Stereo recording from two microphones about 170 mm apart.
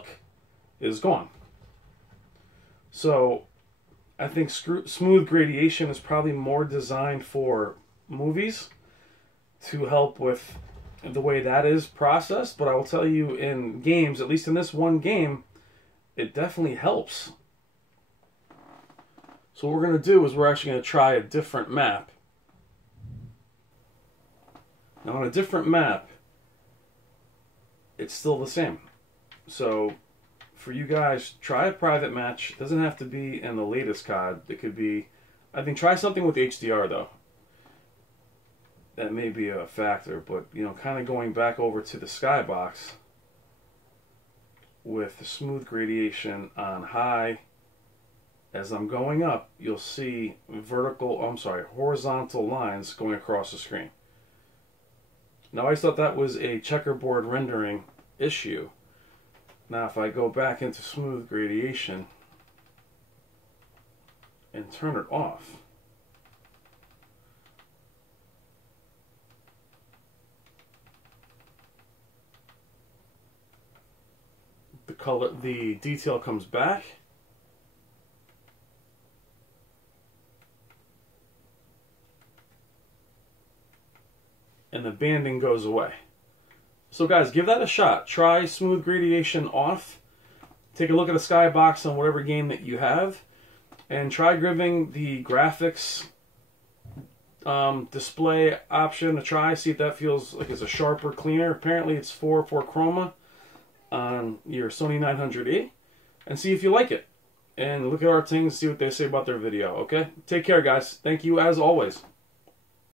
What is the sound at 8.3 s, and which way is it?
Speech, 45° left (ahead or behind).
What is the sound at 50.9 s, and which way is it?
Speech, 50° left (ahead or behind).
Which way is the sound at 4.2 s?
45° left (ahead or behind).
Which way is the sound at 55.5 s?
50° left (ahead or behind).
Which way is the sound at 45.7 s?
40° left (ahead or behind).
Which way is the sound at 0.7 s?
45° left (ahead or behind).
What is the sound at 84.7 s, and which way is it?
Speech, 40° left (ahead or behind).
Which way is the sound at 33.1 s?
45° left (ahead or behind).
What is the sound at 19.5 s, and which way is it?
Speech, 35° left (ahead or behind).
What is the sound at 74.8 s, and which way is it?
Speech, 40° left (ahead or behind).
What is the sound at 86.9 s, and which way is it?
Speech, 40° left (ahead or behind).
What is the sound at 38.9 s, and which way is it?
Speech, 45° left (ahead or behind).